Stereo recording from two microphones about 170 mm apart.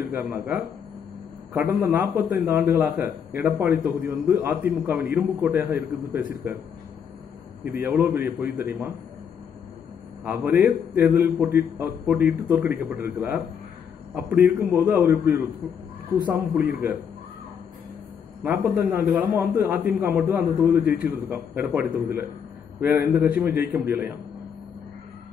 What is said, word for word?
கடந்த நாற்பத்தைந்து ஆண்டுகளாக எடப்பாடி தொகுதி வந்து அதிமுகவின் இரும்பு கோட்டையாக இருக்குன்னு பேசியிருக்காரு. இது எவ்வளவு பெரிய பொய் தெரியுமா? அவரே தேர்தலில் போட்டி போட்டியிட்டு தோற்கடிக்கப்பட்டிருக்கிறார். அப்படி இருக்கும்போது அவர் இப்படி கூசாம புளியிருக்கார். நாற்பத்தஞ்சு ஆண்டு காலமா வந்து அதிமுக மட்டும் அந்த தொகுதியில் ஜெயிச்சுட்டு இருக்கான். எடப்பாடி தொகுதியில் வேற எந்த கட்சியுமே ஜெயிக்க முடியலையா?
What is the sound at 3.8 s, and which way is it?
A man's voice, 15° right (ahead or behind).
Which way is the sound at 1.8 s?
20° right (ahead or behind).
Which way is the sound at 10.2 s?
5° right (ahead or behind).